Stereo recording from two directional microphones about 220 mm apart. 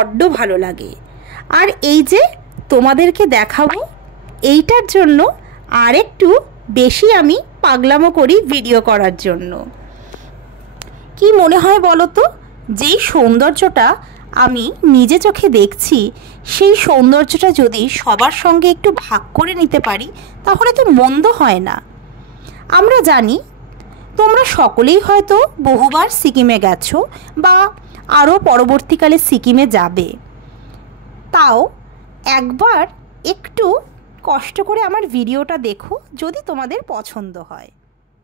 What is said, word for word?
বড্ড ভালো লাগে। আর এই যে তোমাদেরকে দেখাবো, এইটার জন্য আর একটু বেশি আমি পাগলামো করি ভিডিও করার জন্য। কি মনে হয় বলো তো, যেই সৌন্দর্যটা আমি নিজে চোখে দেখছি সেই সৌন্দর্যটা যদি সবার সঙ্গে একটু ভাগ করে নিতে পারি তাহলে তো মন্দ হয় না। আমরা জানি তোমরা সকলেই হয়তো বহুবার সিকিমে গেছো বা আরও পরবর্তীকালে সিকিমে যাবে, তাও একবার একটু কষ্ট করে আমার ভিডিওটা দেখো যদি তোমাদের পছন্দ হয়।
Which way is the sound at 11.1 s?
40° right (ahead or behind).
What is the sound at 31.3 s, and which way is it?
A woman's voice, 50° right (ahead or behind).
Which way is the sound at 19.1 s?
50° right (ahead or behind).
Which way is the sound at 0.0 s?
45° right (ahead or behind).